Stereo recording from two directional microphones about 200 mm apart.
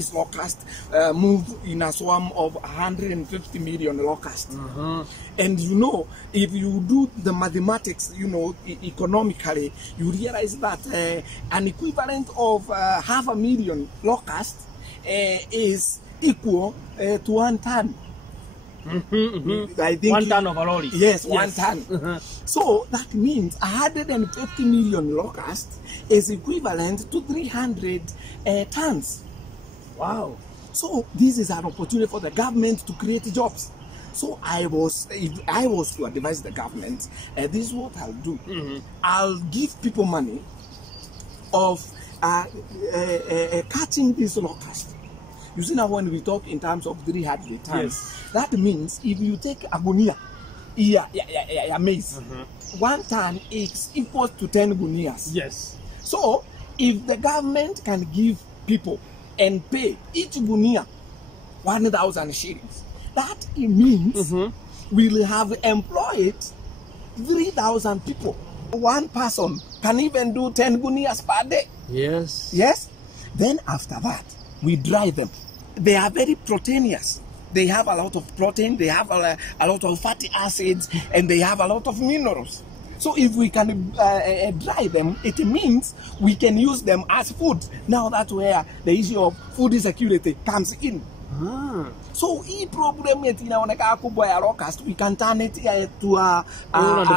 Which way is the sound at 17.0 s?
20° left (ahead or behind).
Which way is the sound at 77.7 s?
50° left (ahead or behind).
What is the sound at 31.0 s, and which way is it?
Speech, 20° left (ahead or behind).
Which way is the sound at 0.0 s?
30° left (ahead or behind).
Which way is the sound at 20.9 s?
20° left (ahead or behind).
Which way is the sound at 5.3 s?
25° left (ahead or behind).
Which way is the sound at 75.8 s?
45° left (ahead or behind).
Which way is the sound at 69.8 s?
25° left (ahead or behind).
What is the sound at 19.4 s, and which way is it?
A man's voice, 15° left (ahead or behind).